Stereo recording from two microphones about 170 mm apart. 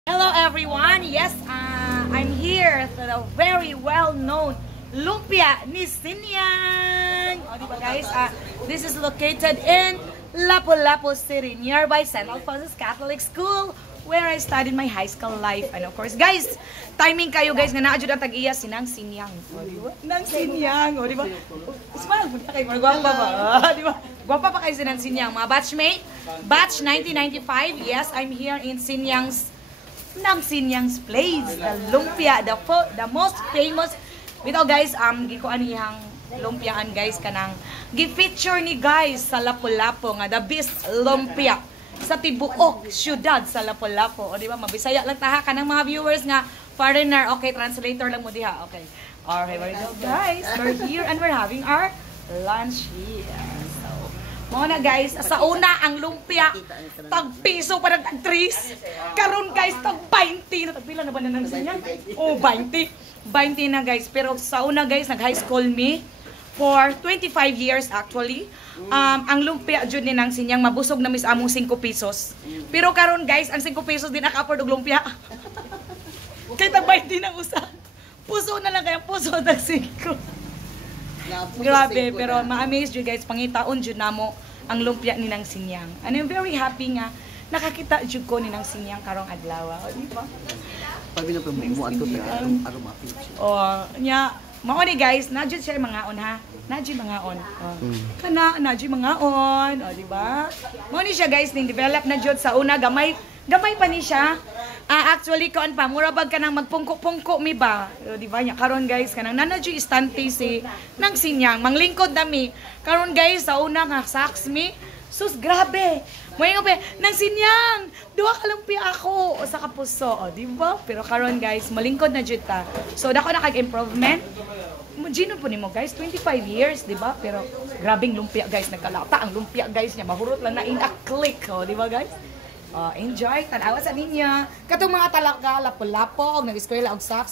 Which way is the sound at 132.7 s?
55° right (ahead or behind).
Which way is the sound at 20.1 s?
15° right (ahead or behind).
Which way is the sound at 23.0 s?
15° right (ahead or behind).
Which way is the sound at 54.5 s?
10° right (ahead or behind).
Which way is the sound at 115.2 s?
5° left (ahead or behind).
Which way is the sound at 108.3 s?
10° left (ahead or behind).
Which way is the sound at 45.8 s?
5° right (ahead or behind).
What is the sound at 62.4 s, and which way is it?
A woman's voice, 10° right (ahead or behind).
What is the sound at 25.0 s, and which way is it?
A woman's voice, 5° right (ahead or behind).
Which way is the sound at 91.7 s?
Centre (ahead or behind).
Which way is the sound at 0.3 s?
10° right (ahead or behind).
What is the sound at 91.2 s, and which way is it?
Speech, centre (ahead or behind).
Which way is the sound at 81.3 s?
Centre (ahead or behind).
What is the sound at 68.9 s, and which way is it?
Speech, 5° left (ahead or behind).